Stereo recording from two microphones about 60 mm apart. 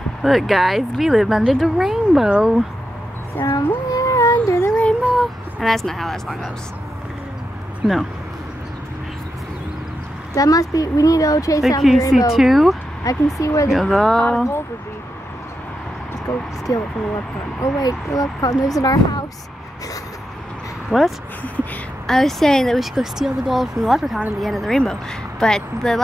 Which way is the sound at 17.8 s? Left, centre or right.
Left.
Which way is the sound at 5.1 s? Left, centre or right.
Centre.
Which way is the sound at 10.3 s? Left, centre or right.
Left.